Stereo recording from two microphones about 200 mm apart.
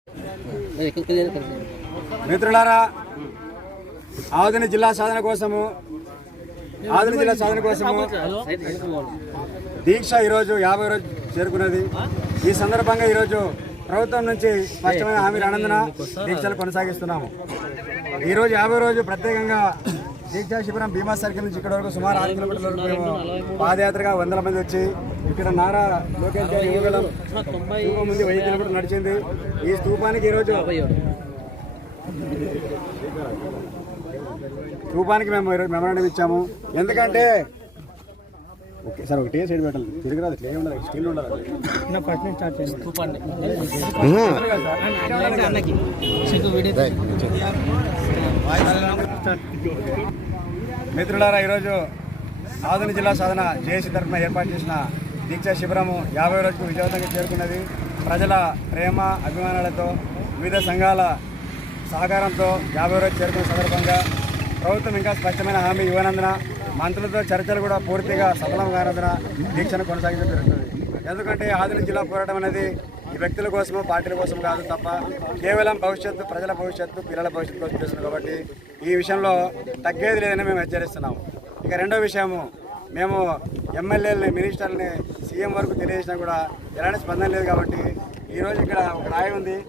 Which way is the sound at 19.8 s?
20° right (ahead or behind).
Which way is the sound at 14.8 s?
5° right (ahead or behind).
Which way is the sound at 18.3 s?
Centre (ahead or behind).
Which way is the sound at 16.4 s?
10° left (ahead or behind).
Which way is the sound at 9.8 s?
Centre (ahead or behind).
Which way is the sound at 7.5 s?
55° right (ahead or behind).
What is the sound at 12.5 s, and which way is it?
A man's voice, 5° left (ahead or behind).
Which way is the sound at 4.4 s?
Centre (ahead or behind).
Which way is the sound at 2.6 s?
5° left (ahead or behind).